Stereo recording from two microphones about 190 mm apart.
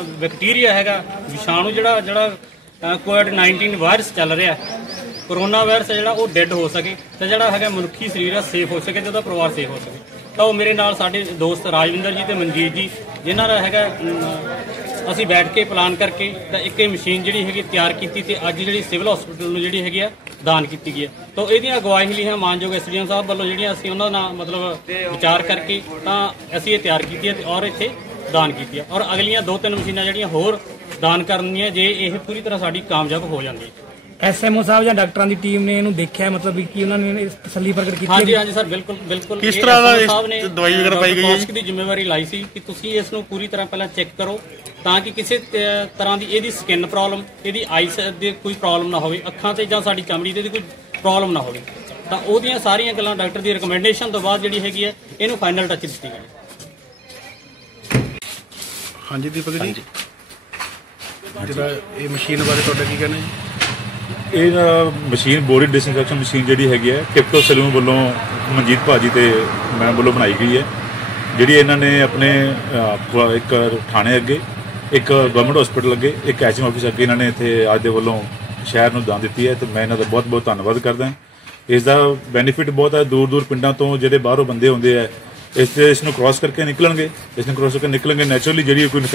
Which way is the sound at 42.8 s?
5° left (ahead or behind).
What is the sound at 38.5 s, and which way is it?
A man's voice, 35° left (ahead or behind).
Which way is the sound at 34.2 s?
30° right (ahead or behind).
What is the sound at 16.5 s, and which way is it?
Speech, 35° left (ahead or behind).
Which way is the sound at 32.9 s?
35° left (ahead or behind).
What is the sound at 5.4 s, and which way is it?
Speech, 35° left (ahead or behind).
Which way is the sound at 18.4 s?
35° left (ahead or behind).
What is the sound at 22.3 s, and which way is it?
A man's voice, 35° left (ahead or behind).